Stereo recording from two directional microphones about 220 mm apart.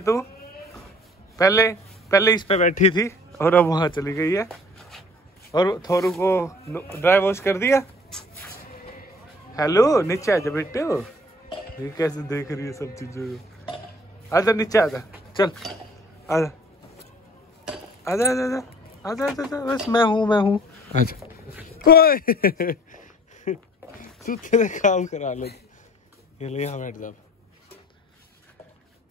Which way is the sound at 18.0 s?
10° left (ahead or behind).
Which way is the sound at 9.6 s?
15° left (ahead or behind).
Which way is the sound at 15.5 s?
Centre (ahead or behind).